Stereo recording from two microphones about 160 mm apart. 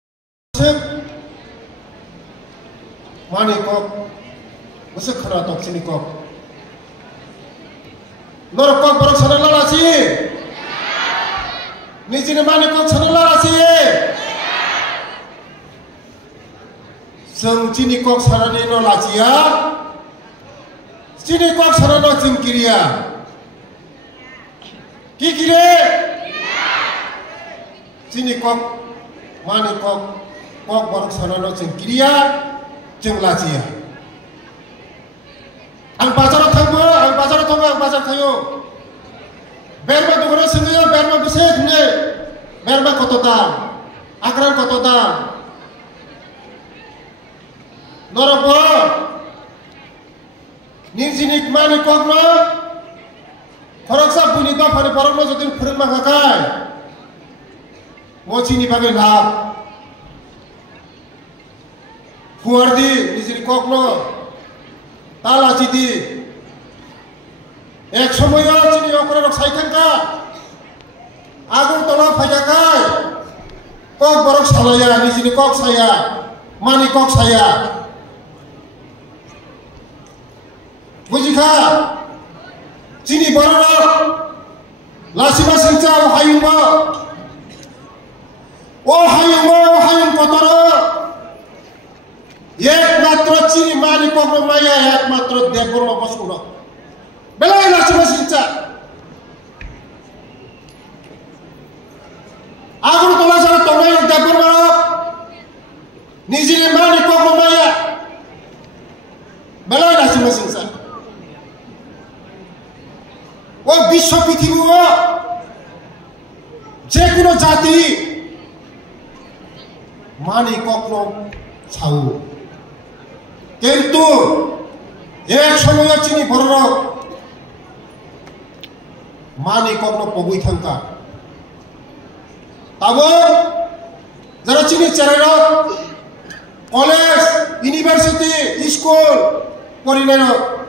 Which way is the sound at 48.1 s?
65° left (ahead or behind).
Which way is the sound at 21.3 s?
65° left (ahead or behind).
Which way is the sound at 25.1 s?
70° left (ahead or behind).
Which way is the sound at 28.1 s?
65° left (ahead or behind).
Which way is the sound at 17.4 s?
65° left (ahead or behind).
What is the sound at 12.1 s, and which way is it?
A man's voice, 65° left (ahead or behind).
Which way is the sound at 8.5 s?
65° left (ahead or behind).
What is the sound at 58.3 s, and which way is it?
A man's voice, 65° left (ahead or behind).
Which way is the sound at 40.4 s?
70° left (ahead or behind).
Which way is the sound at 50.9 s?
65° left (ahead or behind).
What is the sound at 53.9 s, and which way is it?
A man's voice, 70° left (ahead or behind).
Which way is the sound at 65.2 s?
65° left (ahead or behind).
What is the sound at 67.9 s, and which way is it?
A man's voice, 65° left (ahead or behind).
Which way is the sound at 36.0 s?
65° left (ahead or behind).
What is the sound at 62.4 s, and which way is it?
A man's voice, 65° left (ahead or behind).